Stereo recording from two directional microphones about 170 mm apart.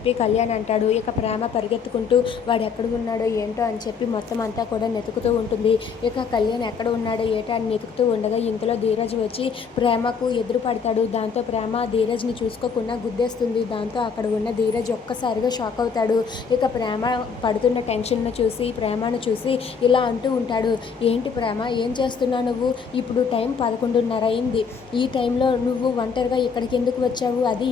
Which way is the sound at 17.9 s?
40° left (ahead or behind).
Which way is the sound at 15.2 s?
25° left (ahead or behind).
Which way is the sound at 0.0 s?
40° left (ahead or behind).